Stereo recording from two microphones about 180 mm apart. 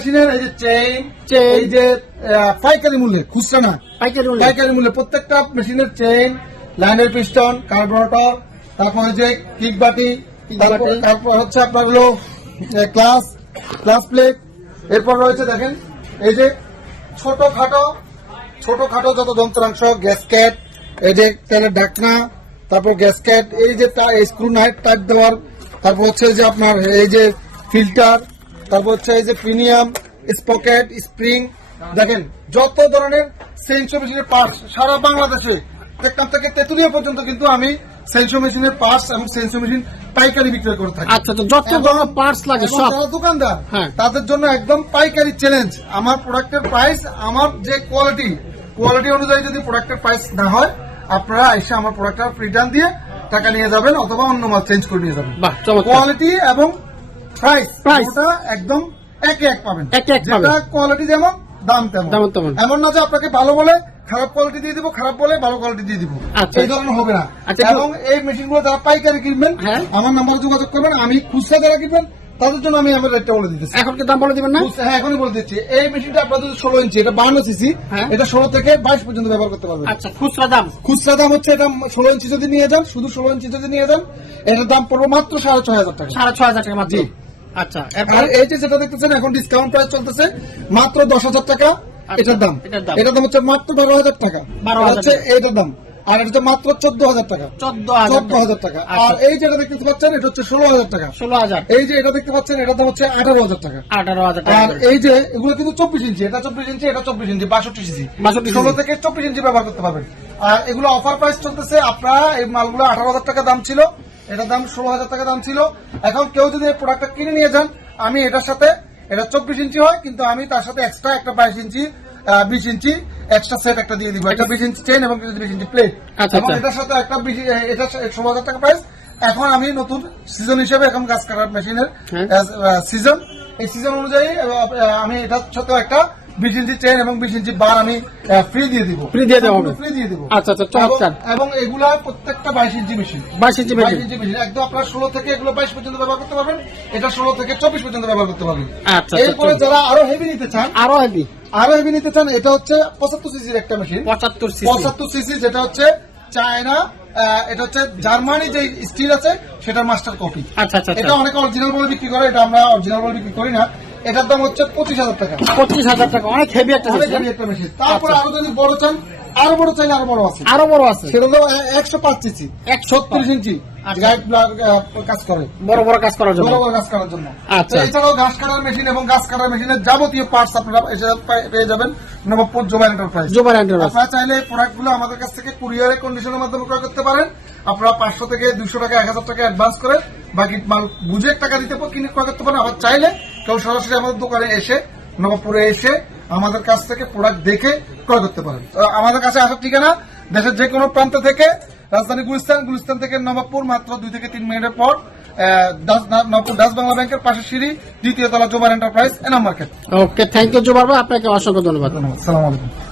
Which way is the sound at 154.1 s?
Centre (ahead or behind).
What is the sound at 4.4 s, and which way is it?
Speech, 65° left (ahead or behind).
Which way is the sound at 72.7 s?
20° left (ahead or behind).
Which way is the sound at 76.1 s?
Centre (ahead or behind).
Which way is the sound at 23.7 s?
45° right (ahead or behind).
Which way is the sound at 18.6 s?
25° right (ahead or behind).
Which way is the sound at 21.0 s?
50° right (ahead or behind).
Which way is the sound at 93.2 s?
50° left (ahead or behind).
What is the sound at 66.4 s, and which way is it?
Speech, 10° left (ahead or behind).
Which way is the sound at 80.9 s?
40° left (ahead or behind).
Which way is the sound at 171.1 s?
45° left (ahead or behind).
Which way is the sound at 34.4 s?
10° right (ahead or behind).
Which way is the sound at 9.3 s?
50° left (ahead or behind).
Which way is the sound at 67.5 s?
10° left (ahead or behind).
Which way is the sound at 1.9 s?
15° left (ahead or behind).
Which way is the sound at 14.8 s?
Centre (ahead or behind).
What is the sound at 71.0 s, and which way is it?
A man's voice, 65° left (ahead or behind).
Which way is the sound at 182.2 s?
10° left (ahead or behind).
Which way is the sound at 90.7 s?
45° left (ahead or behind).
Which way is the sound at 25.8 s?
60° right (ahead or behind).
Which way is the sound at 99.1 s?
55° left (ahead or behind).